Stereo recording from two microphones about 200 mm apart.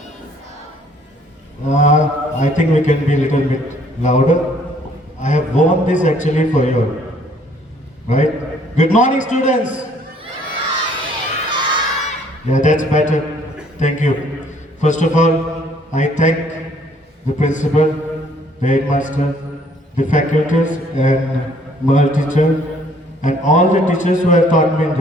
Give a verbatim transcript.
Uh, I think we can be a little bit louder. I have worn this actually for you. Right? Good morning, students. Yeah, that's better. Thank you. First of all, I thank the principal, the headmaster, the faculties and my teacher, and all the teachers who have taught me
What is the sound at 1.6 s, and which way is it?
A man's voice, 35° left (ahead or behind).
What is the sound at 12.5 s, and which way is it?
A man's voice, 40° left (ahead or behind).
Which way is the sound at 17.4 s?
35° left (ahead or behind).